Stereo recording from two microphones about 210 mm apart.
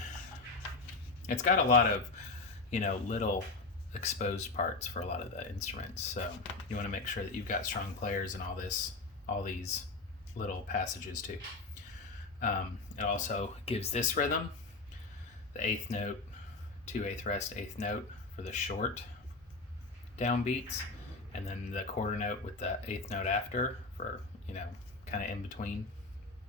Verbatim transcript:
It's got a lot of, you know, little exposed parts for a lot of the instruments, so you want to make sure that you've got strong players in all this, all these little passages too. Um, it also gives this rhythm, the eighth note, two eighth rest, eighth note for the short downbeats, and then the quarter note with the eighth note after for, you know, kind of in between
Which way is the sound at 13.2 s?
30° left (ahead or behind).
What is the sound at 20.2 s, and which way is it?
Speech, 35° left (ahead or behind).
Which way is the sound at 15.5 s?
35° left (ahead or behind).